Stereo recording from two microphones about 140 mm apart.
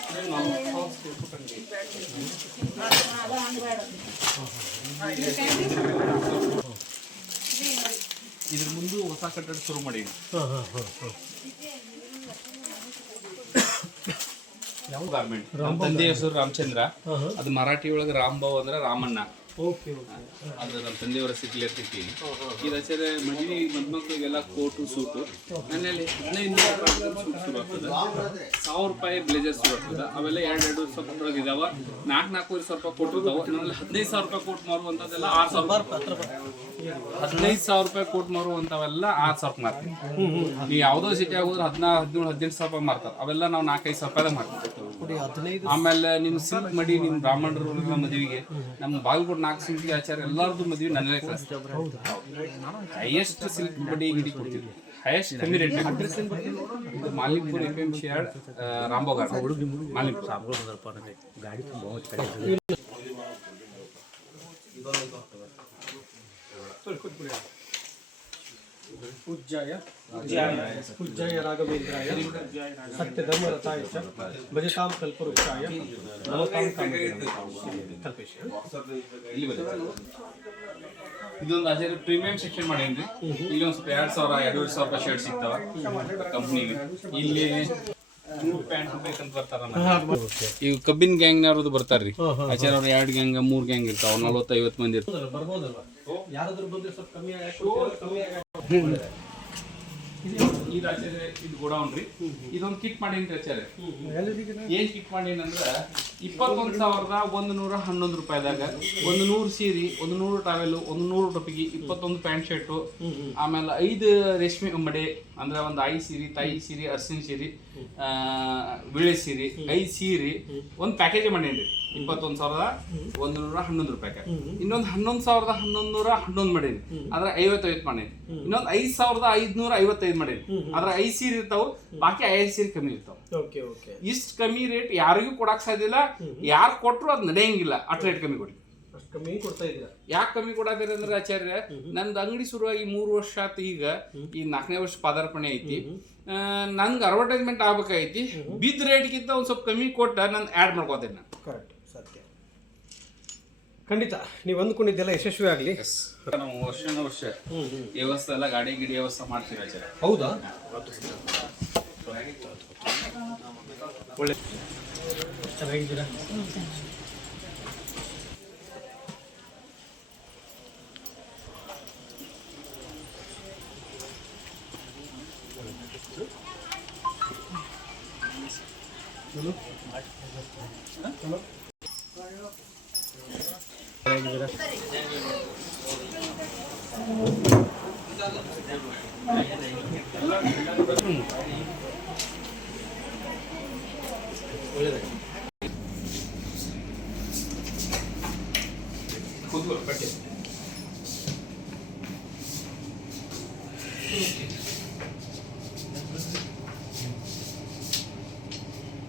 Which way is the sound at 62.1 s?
20° right (ahead or behind).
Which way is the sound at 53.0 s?
15° left (ahead or behind).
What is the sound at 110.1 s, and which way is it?
A man's voice, 5° right (ahead or behind).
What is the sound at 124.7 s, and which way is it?
A man's voice, 20° right (ahead or behind).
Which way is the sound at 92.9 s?
55° right (ahead or behind).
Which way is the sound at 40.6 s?
15° left (ahead or behind).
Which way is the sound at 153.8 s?
20° left (ahead or behind).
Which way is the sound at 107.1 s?
15° right (ahead or behind).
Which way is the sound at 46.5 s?
15° left (ahead or behind).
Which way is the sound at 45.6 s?
15° left (ahead or behind).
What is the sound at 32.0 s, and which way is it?
Speech, 5° left (ahead or behind).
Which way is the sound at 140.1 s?
30° right (ahead or behind).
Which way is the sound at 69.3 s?
5° right (ahead or behind).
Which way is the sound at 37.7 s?
Centre (ahead or behind).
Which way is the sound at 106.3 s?
30° right (ahead or behind).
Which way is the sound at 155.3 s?
10° right (ahead or behind).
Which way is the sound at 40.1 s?
20° right (ahead or behind).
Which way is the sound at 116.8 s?
20° right (ahead or behind).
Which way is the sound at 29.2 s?
90° right.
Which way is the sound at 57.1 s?
15° left (ahead or behind).